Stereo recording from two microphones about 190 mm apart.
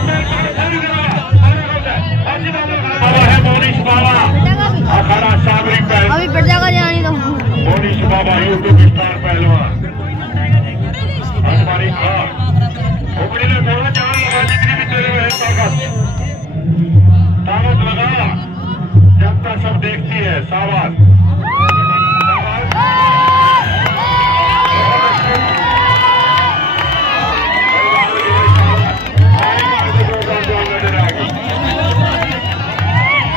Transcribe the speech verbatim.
अभी बढ़ जाएगा जानी तो मोनिश बाबा यूट्यूब स्टार पहलवान हमारी खान उबड़ी ने बोला जान लगा जितनी भी तेरे में ताकत ताकत लगा जनता सब देखती है सावाद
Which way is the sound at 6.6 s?
5° left (ahead or behind).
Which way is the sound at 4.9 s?
60° right (ahead or behind).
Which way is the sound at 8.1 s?
55° right (ahead or behind).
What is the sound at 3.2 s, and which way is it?
Music, 55° right (ahead or behind).